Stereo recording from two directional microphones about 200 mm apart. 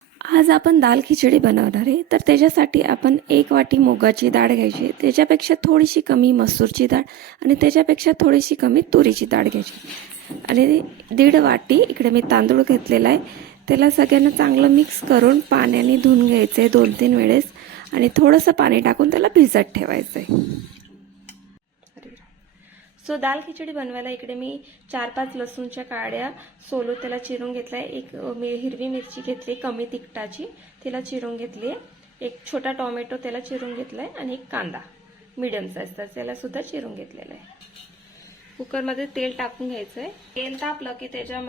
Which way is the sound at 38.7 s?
5° left (ahead or behind).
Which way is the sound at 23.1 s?
5° right (ahead or behind).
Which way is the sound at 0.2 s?
55° right (ahead or behind).